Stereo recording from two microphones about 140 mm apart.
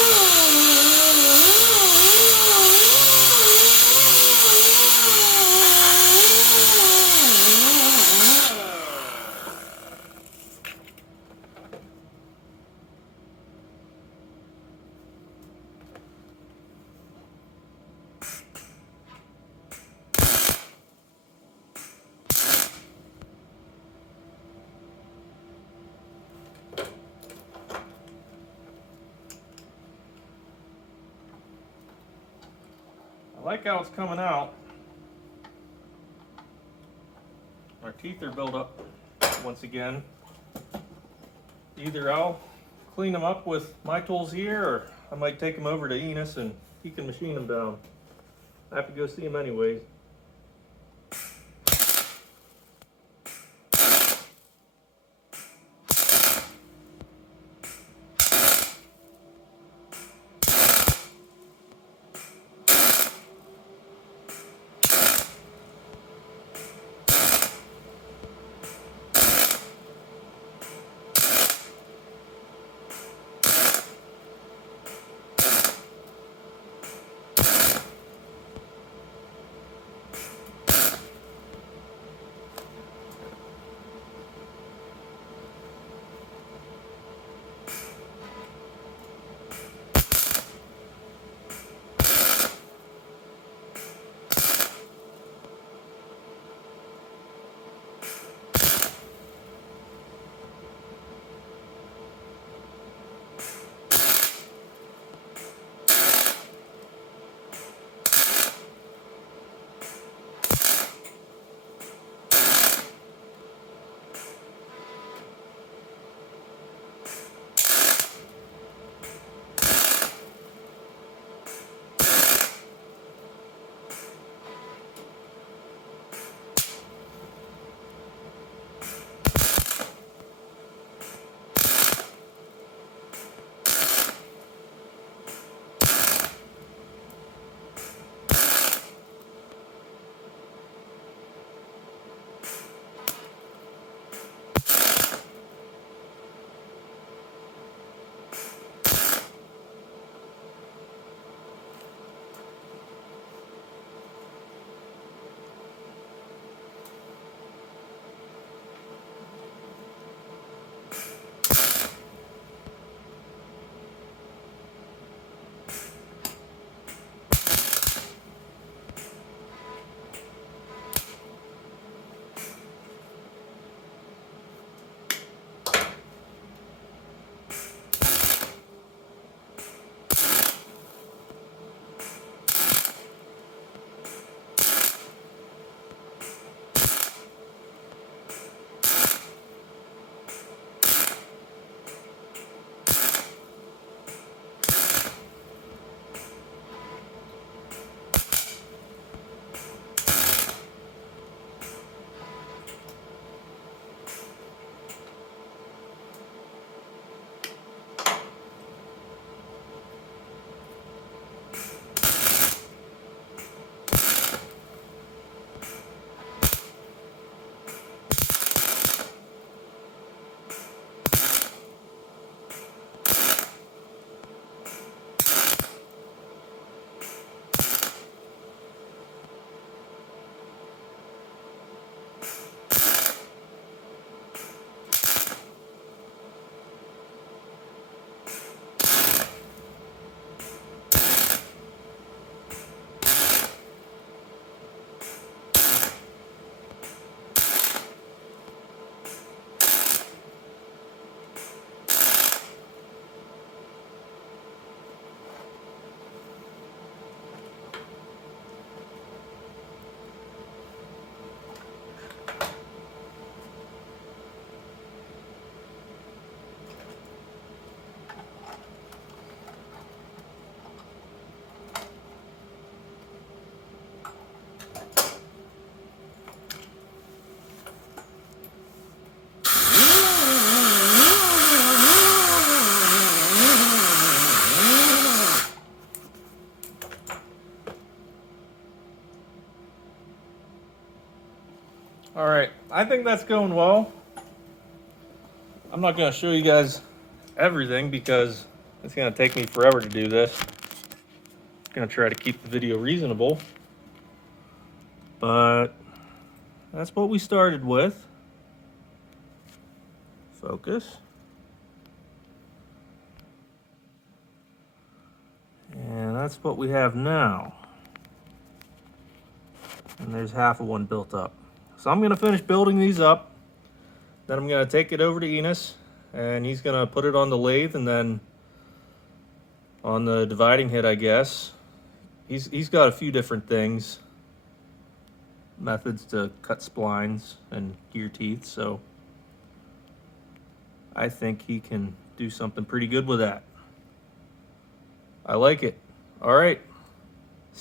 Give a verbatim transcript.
I like how it's coming out. My teeth are built up once again. Either I'll clean them up with my tools here, or I might take them over to Enos and he can machine them down. I have to go see him anyways. All right, I think that's going well. I'm not gonna show you guys everything because it's gonna take me forever to do this. I'm gonna try to keep the video reasonable, but that's what we started with. Focus. And that's what we have now. And there's half of one built up. So I'm going to finish building these up. Then I'm going to take it over to Enos. And he's going to put it on the lathe and then on the dividing head, I guess. He's, he's got a few different things. Methods to cut splines and gear teeth. So I think he can do something pretty good with that. I like it. All right.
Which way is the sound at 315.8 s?
25° left (ahead or behind).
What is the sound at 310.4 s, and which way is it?
Speech, 35° left (ahead or behind).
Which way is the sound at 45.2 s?
20° right (ahead or behind).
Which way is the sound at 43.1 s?
15° right (ahead or behind).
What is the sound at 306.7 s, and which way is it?
Speech, 45° left (ahead or behind).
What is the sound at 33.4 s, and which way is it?
Speech, 5° right (ahead or behind).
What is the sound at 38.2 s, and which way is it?
Speech, centre (ahead or behind).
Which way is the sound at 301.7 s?
15° left (ahead or behind).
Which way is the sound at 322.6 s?
30° left (ahead or behind).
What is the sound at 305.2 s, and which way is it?
Speech, 15° left (ahead or behind).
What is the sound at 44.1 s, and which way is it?
Speech, centre (ahead or behind).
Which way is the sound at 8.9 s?
5° left (ahead or behind).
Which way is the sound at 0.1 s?
Centre (ahead or behind).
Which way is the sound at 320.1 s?
20° right (ahead or behind).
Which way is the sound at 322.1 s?
Centre (ahead or behind).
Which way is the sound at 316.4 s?
25° left (ahead or behind).